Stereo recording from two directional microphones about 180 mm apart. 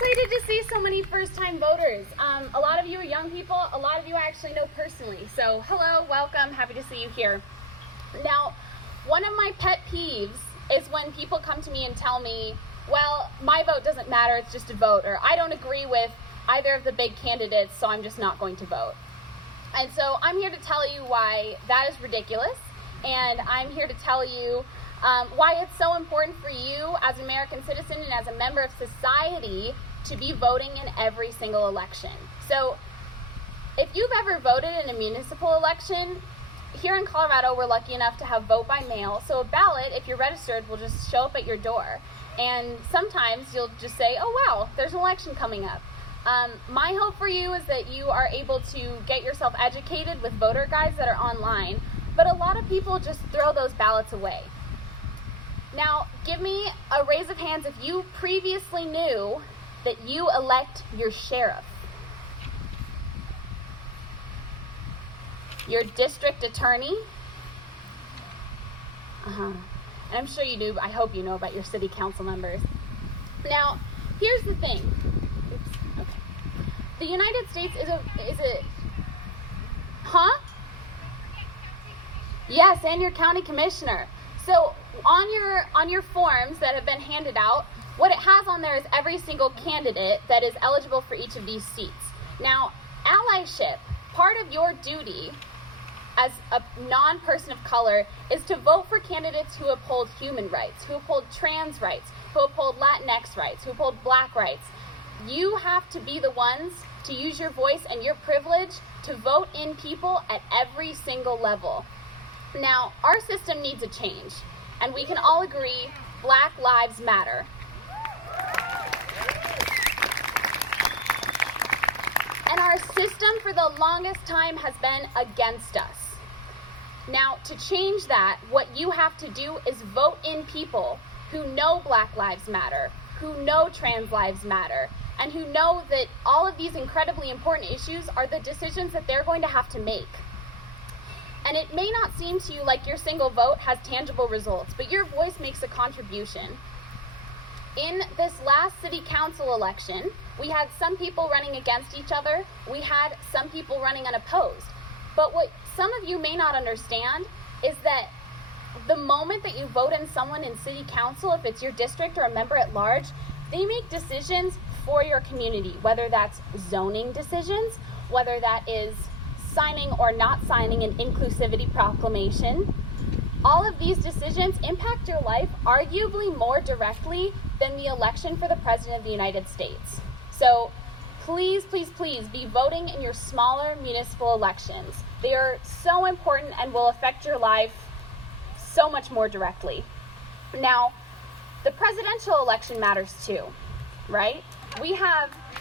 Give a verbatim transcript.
excited to see so many first-time voters. Um, a lot of you are young people, a lot of you I actually know personally. So hello, welcome, happy to see you here. Now, one of my pet peeves is when people come to me and tell me, well, my vote doesn't matter, it's just a vote, or I don't agree with either of the big candidates, so I'm just not going to vote. And so I'm here to tell you why that is ridiculous, and I'm here to tell you um, why it's so important for you as an American citizen and as a member of society to be voting in every single election. So if you've ever voted in a municipal election, here in Colorado we're lucky enough to have vote by mail, so a ballot, if you're registered, will just show up at your door. And sometimes you'll just say, oh wow, there's an election coming up. Um, my hope for you is that you are able to get yourself educated with voter guides that are online, but a lot of people just throw those ballots away. Now, give me a raise of hands if you previously knew that you elect your sheriff, your district attorney, uh-huh. and I'm sure you do, I hope you know about your city council members. Now, here's the thing. Oops, okay. The United States is a, is a, huh? Yes, and your county commissioner. So on your on your forms that have been handed out, what it has on there is every single candidate that is eligible for each of these seats. Now, allyship, part of your duty as a non-person of color is to vote for candidates who uphold human rights, who uphold trans rights, who uphold Latinx rights, who uphold black rights. You have to be the ones to use your voice and your privilege to vote in people at every single level. Now, our system needs a change, and we can all agree Black Lives Matter. And our system for the longest time has been against us. Now, to change that, what you have to do is vote in people who know Black Lives Matter, who know trans lives matter, and who know that all of these incredibly important issues are the decisions that they're going to have to make. And it may not seem to you like your single vote has tangible results, but your voice makes a contribution. In this last city council election, we had some people running against each other. We had some people running unopposed. But what some of you may not understand is that the moment that you vote in someone in city council, if it's your district or a member at large, they make decisions for your community, whether that's zoning decisions, whether that is signing or not signing an inclusivity proclamation. All of these decisions impact your life arguably more directly than the election for the President of the United States. So please, please, please be voting in your smaller municipal elections. They are so important and will affect your life so much more directly. Now, the presidential election matters too, right? We have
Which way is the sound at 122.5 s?
25° right (ahead or behind).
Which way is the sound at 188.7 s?
15° right (ahead or behind).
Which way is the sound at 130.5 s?
25° right (ahead or behind).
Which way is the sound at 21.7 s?
25° right (ahead or behind).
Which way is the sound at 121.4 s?
70° left (ahead or behind).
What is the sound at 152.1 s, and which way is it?
A woman's voice, 25° right (ahead or behind).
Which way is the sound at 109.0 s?
25° right (ahead or behind).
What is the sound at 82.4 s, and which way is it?
A woman's voice, 20° right (ahead or behind).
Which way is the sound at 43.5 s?
25° right (ahead or behind).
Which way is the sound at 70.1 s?
25° right (ahead or behind).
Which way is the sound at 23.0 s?
25° right (ahead or behind).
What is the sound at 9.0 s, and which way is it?
A woman's voice, 25° right (ahead or behind).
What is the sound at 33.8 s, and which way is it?
Child singing, 25° right (ahead or behind).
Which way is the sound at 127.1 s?
25° right (ahead or behind).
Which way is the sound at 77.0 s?
25° right (ahead or behind).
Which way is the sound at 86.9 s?
25° right (ahead or behind).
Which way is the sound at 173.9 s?
25° right (ahead or behind).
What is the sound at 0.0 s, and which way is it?
A woman's voice, 55° right (ahead or behind).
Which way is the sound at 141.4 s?
25° right (ahead or behind).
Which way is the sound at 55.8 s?
20° right (ahead or behind).